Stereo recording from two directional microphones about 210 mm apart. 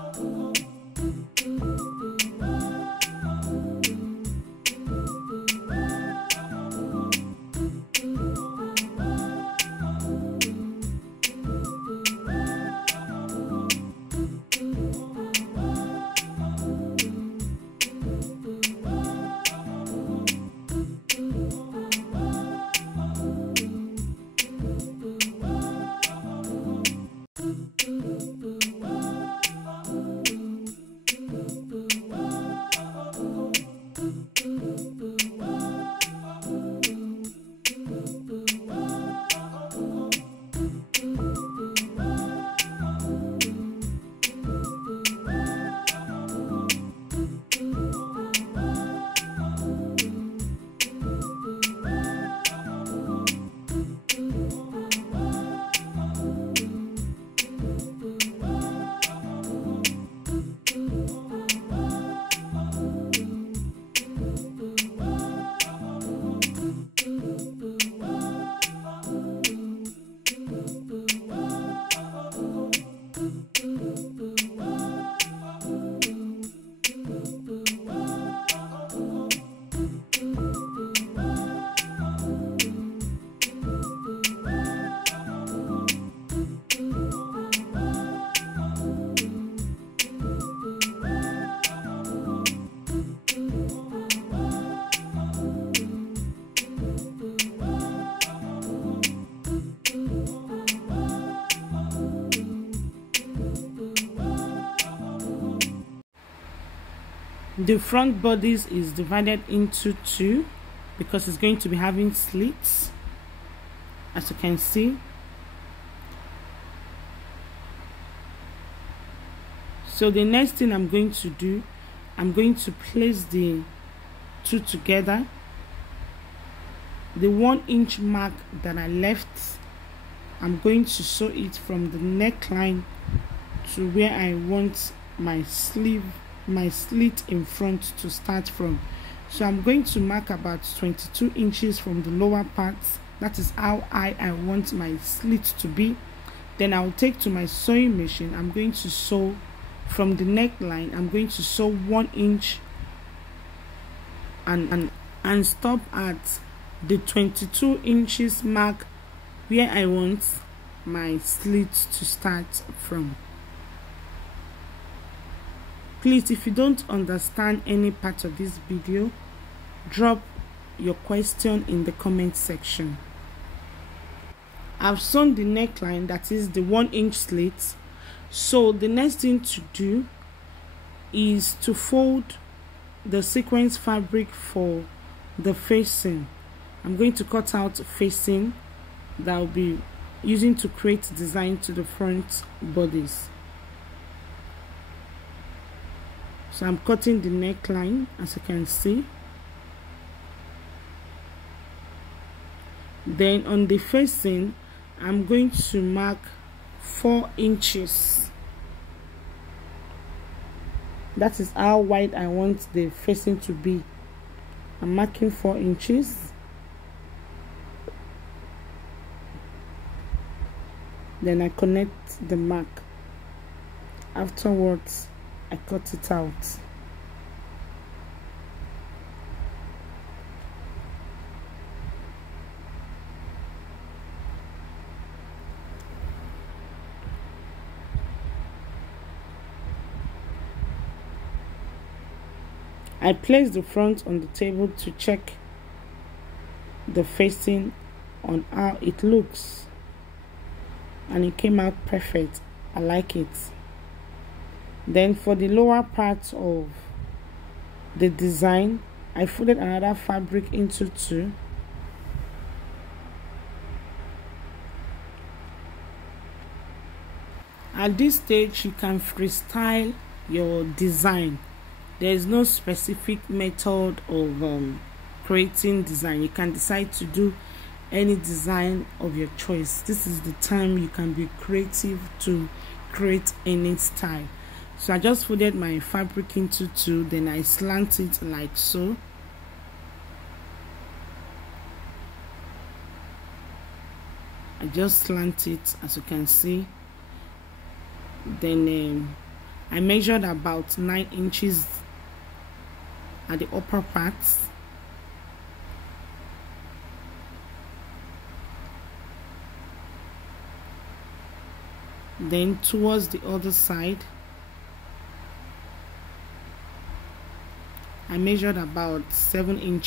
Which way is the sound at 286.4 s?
10° right (ahead or behind).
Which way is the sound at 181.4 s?
5° left (ahead or behind).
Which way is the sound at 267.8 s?
10° left (ahead or behind).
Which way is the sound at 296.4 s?
20° left (ahead or behind).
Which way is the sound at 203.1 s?
15° left (ahead or behind).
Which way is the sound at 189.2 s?
10° left (ahead or behind).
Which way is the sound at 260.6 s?
15° right (ahead or behind).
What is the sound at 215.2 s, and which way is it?
Speech, 10° left (ahead or behind).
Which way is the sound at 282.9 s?
15° left (ahead or behind).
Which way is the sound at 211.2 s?
5° left (ahead or behind).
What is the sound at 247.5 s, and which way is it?
Speech, 5° left (ahead or behind).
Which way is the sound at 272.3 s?
10° left (ahead or behind).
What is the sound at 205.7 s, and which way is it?
Speech, 15° left (ahead or behind).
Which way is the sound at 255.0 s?
10° left (ahead or behind).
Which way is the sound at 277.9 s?
15° left (ahead or behind).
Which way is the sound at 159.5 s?
15° left (ahead or behind).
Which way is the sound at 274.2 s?
10° left (ahead or behind).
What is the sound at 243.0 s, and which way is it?
Speech, 5° left (ahead or behind).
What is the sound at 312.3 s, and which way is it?
Speech, 15° left (ahead or behind).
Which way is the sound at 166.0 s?
10° left (ahead or behind).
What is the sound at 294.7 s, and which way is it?
Speech, 15° left (ahead or behind).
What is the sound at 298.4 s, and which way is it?
Speech, 15° left (ahead or behind).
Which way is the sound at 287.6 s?
15° left (ahead or behind).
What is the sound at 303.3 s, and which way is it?
Speech, 20° left (ahead or behind).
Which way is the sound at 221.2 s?
10° left (ahead or behind).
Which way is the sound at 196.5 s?
15° left (ahead or behind).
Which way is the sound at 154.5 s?
15° left (ahead or behind).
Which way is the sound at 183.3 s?
10° left (ahead or behind).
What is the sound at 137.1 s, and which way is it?
A woman's voice, 20° left (ahead or behind).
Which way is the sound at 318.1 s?
15° left (ahead or behind).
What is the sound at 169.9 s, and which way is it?
A woman's voice, 10° left (ahead or behind).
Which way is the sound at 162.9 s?
20° left (ahead or behind).